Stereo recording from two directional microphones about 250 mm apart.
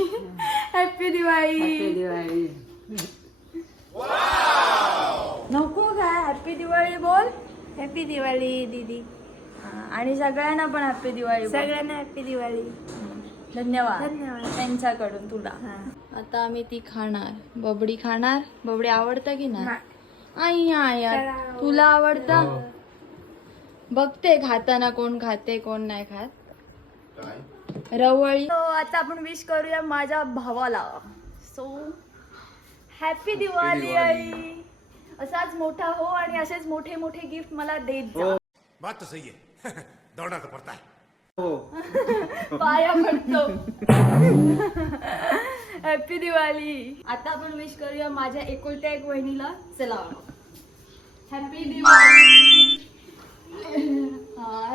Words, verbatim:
Happy Diwali. Happy Diwali. नको काय happy Diwali बोल. हॅपी दिवाळी दीदी. आणि सगळ्यांना पण हॅपी दिवाळी. सगळ्यांना हॅपी दिवाळी. धन्यवाद. धन्यवाद त्यांच्याकडून तुला. आता आम्ही ती खाणार. बबडी खाणार. बबडी आवडतं की नाही? आई यार तुला आवडतं. बघते खाताना कोण खाते कोण नाही खात. रवळी. आता आपण विश करूया माझ्या भावाला. सो हॅपी दिवाळी आई. असाच मोठा हो आणि असेच मोठे मोठे गिफ्ट मला देत जा. बात तो सही है. दौड़ना तो पड़ता है. हो पाया पडतो. हॅपी दिवाळी. आता आपण विश करूया माझ्या एकुलत्या एक वहिनीला. चला हॅपी दिवाळी.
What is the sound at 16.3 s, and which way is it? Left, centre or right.
Speech, left.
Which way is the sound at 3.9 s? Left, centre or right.
Centre.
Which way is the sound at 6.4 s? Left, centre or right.
Centre.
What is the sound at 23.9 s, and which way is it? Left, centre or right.
A woman's voice, centre.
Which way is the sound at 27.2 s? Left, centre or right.
Centre.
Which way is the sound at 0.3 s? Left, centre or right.
Centre.